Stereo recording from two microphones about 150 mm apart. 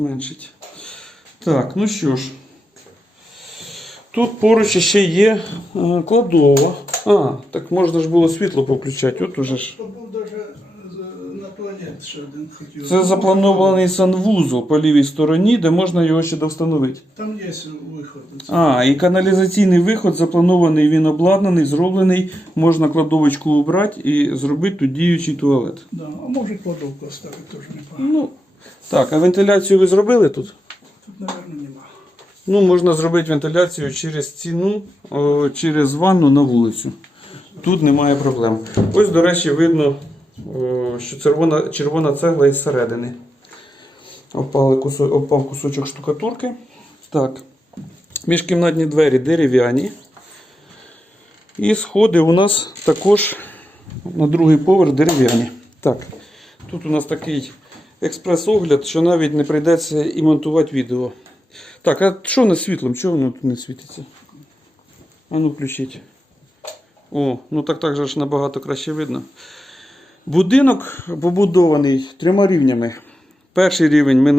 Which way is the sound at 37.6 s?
60° left (ahead or behind).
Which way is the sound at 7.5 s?
10° left (ahead or behind).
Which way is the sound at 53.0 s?
10° left (ahead or behind).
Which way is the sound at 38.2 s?
30° left (ahead or behind).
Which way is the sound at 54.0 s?
5° right (ahead or behind).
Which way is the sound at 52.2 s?
35° left (ahead or behind).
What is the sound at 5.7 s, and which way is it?
Speech, 40° left (ahead or behind).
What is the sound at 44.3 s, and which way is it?
Speech, 20° left (ahead or behind).